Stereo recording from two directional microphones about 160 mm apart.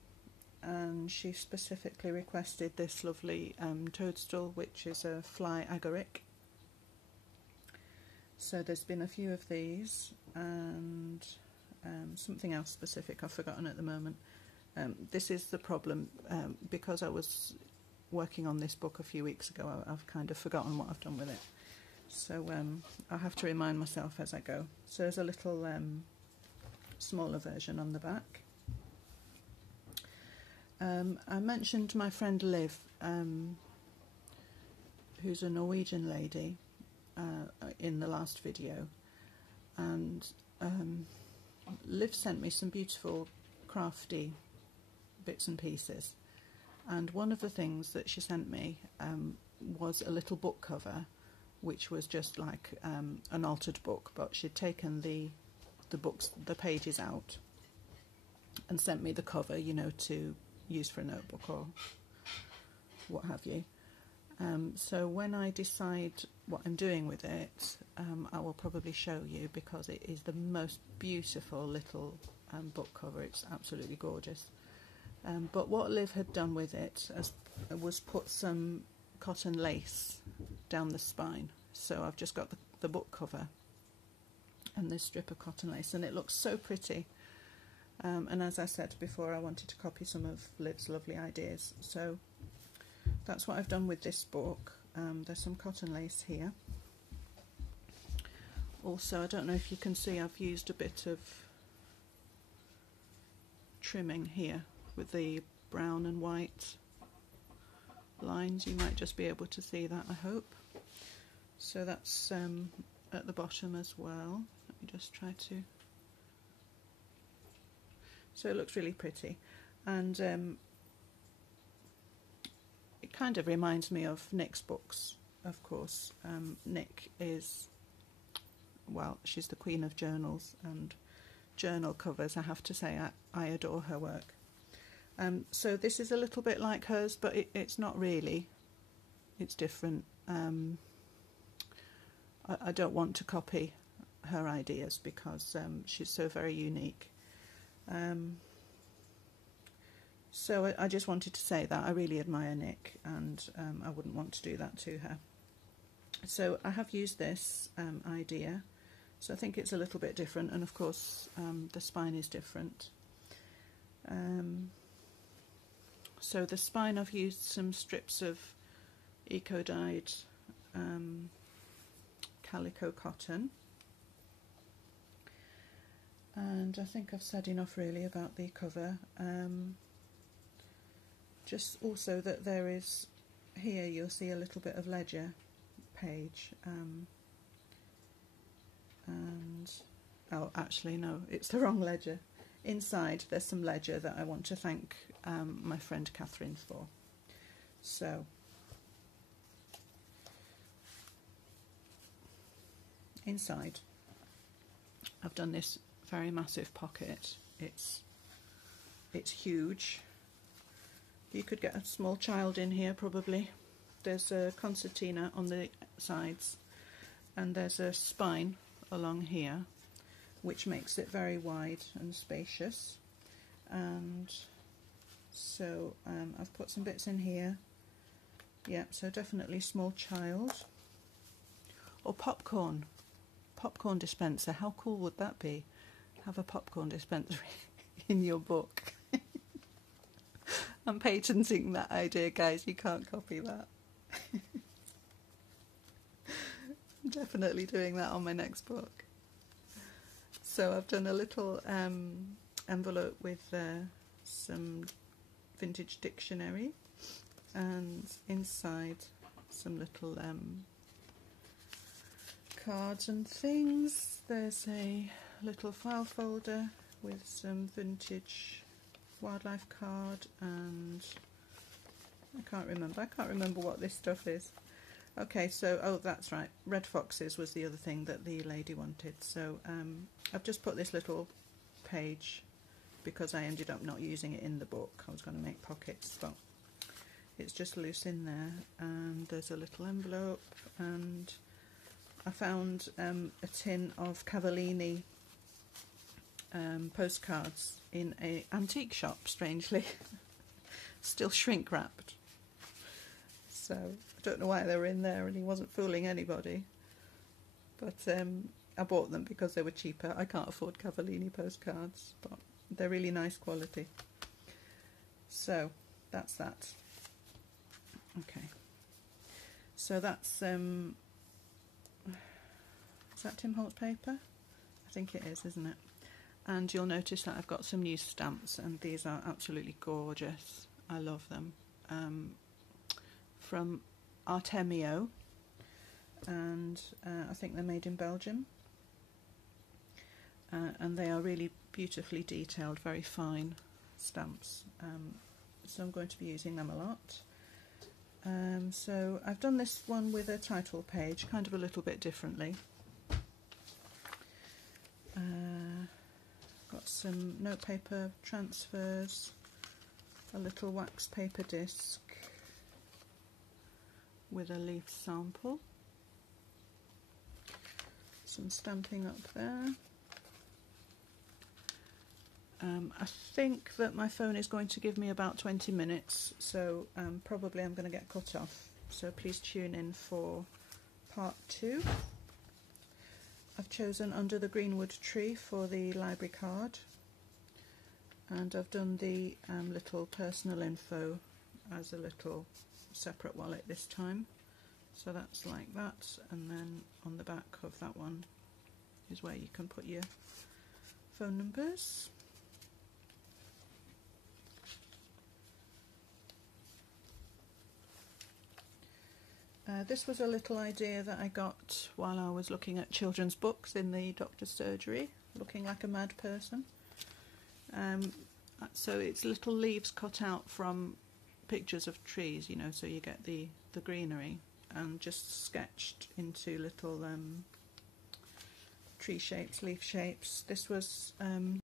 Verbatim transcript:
and she specifically requested this lovely um, toadstool, which is a fly agaric. So there's been a few of these, and um, something else specific I've forgotten at the moment. Um, this is the problem, um, because I was working on this book a few weeks ago, I, I've kind of forgotten what I've done with it. So um, I'll have to remind myself as I go. So there's a little um, smaller version on the back. Um, I mentioned my friend Liv, um, who's a Norwegian lady, uh, in the last video, and um, Liv sent me some beautiful crafty bits and pieces, and one of the things that she sent me um, was a little book cover, which was just like um, an altered book, but she'd taken the the books, the pages out, and sent me the cover, you know, to use for a notebook or what have you. Um, so when I decide what I'm doing with it, um, I will probably show you, because it is the most beautiful little um, book cover. It's absolutely gorgeous. Um, but what Liv had done with it as, was put some cotton lace down the spine. So I've just got the, the book cover and this strip of cotton lace, and it looks so pretty. Um, and as I said before, I wanted to copy some of Liv's lovely ideas, so that's what I've done with this book. Um, there's some cotton lace here. Also, I don't know if you can see, I've used a bit of trimming here with the brown and white lines. You might just be able to see that, I hope. So that's um, at the bottom as well. Let me just try to... So it looks really pretty, and um, it kind of reminds me of Nick's books, of course. Um, Nick is, well, she's the queen of journals and journal covers. I have to say, I, I adore her work. Um, so this is a little bit like hers, but it, it's not really. It's different. Um, I, I don't want to copy her ideas, because um, she's so very unique. Um, so I, I just wanted to say that I really admire Nick, and um, I wouldn't want to do that to her. So I have used this um, idea, so I think it's a little bit different, and of course um, the spine is different. Um, so the spine, I've used some strips of eco-dyed um, calico cotton. And I think I've said enough really about the cover. Um, just also that there is, here you'll see a little bit of ledger page. Um, and, oh actually no, it's the wrong ledger. Inside there's some ledger that I want to thank um, my friend Catherine for. So, inside I've done this very massive pocket. It's it's huge. You could get a small child in here probably. There's a concertina on the sides, and there's a spine along here, which makes it very wide and spacious. And so um, I've put some bits in here, Yeah, so definitely small child. Or popcorn. Popcorn dispenser. How cool would that be? Have a popcorn dispenser in your book. I'm patenting that idea, guys. You can't copy that. I'm definitely doing that on my next book. So I've done a little um, envelope with uh, some vintage dictionary, and inside some little um, cards and things. There's a little file folder with some vintage wildlife card, and I can't remember. I can't remember what this stuff is. Okay, so, oh, that's right. Red foxes was the other thing that the lady wanted. So um, I've just put this little page because I ended up not using it in the book. I was going to make pockets, but it's just loose in there. And there's a little envelope, and I found um, a tin of Cavallini um, postcards in an antique shop, strangely. Still shrink wrapped. So I don't know why they were in there, and he wasn't fooling anybody. But um, I bought them because they were cheaper. I can't afford Cavallini postcards, but they're really nice quality. So that's that. Okay. So that's um. Is that Tim Holtz paper? I think it is, isn't it? And you'll notice that I've got some new stamps, and these are absolutely gorgeous. I love them. Um, from Artemio, and uh, I think they're made in Belgium, uh, and they are really beautifully detailed, very fine stamps, um, so I'm going to be using them a lot. Um, so I've done this one with a title page, kind of a little bit differently. Uh, got some notepaper transfers, a little wax paper disc with a leaf sample, some stamping up there. Um, I think that my phone is going to give me about twenty minutes, so um, probably I'm going to get cut off, so please tune in for part two. I've chosen Under the Greenwood Tree for the library card, and I've done the um, little personal info as a little separate wallet this time, so that's like that, and then on the back of that one is where you can put your phone numbers. Uh, this was a little idea that I got while I was looking at children's books in the doctor's surgery, looking like a mad person. Um, so it's little leaves cut out from pictures of trees, you know, so you get the, the greenery, and just sketched into little um, tree shapes, leaf shapes. This was um,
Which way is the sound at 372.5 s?
Centre (ahead or behind).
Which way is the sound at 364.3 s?
10° right (ahead or behind).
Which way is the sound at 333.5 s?
5° right (ahead or behind).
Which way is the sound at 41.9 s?
30° right (ahead or behind).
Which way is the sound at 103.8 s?
Centre (ahead or behind).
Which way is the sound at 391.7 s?
10° right (ahead or behind).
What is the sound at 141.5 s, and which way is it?
Tick, 20° right (ahead or behind).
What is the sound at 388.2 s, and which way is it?
Speech, 25° right (ahead or behind).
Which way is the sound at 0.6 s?
15° right (ahead or behind).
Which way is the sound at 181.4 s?
20° right (ahead or behind).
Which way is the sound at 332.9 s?
5° right (ahead or behind).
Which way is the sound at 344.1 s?
20° right (ahead or behind).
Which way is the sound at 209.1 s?
15° right (ahead or behind).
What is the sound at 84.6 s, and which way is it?
Speech, 30° right (ahead or behind).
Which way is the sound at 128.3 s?
25° right (ahead or behind).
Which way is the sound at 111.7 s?
10° right (ahead or behind).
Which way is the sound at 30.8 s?
20° right (ahead or behind).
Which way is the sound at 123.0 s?
5° right (ahead or behind).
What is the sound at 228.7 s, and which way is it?
Speech, 20° right (ahead or behind).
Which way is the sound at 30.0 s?
20° right (ahead or behind).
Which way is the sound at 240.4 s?
15° right (ahead or behind).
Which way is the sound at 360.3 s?
15° right (ahead or behind).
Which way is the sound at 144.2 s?
20° right (ahead or behind).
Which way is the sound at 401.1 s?
10° right (ahead or behind).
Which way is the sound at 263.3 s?
15° right (ahead or behind).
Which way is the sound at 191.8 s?
25° right (ahead or behind).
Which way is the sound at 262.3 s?
15° right (ahead or behind).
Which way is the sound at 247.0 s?
15° right (ahead or behind).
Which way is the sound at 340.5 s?
15° right (ahead or behind).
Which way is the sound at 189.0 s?
20° right (ahead or behind).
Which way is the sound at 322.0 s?
10° right (ahead or behind).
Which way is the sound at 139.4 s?
15° right (ahead or behind).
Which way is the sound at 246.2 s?
15° right (ahead or behind).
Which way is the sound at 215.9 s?
10° right (ahead or behind).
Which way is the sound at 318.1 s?
15° right (ahead or behind).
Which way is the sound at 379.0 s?
10° right (ahead or behind).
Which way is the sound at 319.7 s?
15° right (ahead or behind).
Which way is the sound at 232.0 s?
15° right (ahead or behind).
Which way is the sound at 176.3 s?
25° right (ahead or behind).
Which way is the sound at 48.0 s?
20° right (ahead or behind).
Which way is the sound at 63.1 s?
25° right (ahead or behind).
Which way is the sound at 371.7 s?
10° right (ahead or behind).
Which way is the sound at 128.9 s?
20° right (ahead or behind).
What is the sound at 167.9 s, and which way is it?
Speech, 10° right (ahead or behind).